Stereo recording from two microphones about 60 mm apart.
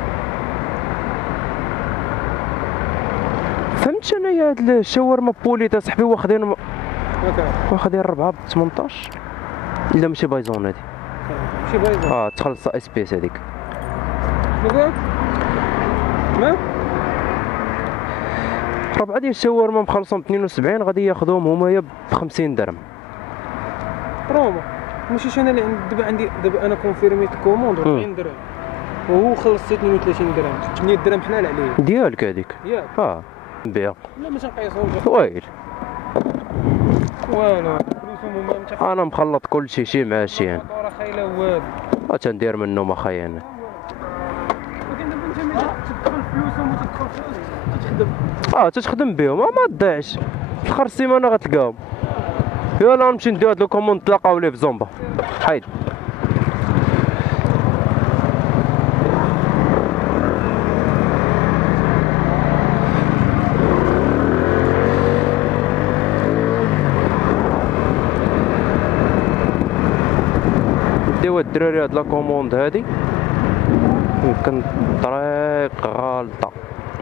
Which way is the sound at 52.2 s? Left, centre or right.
Left.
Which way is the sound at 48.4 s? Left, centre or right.
Centre.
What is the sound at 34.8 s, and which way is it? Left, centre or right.
Speech, left.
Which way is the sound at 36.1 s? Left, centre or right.
Left.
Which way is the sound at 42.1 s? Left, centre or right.
Centre.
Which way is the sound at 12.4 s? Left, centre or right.
Centre.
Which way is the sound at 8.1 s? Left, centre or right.
Left.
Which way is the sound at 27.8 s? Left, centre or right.
Left.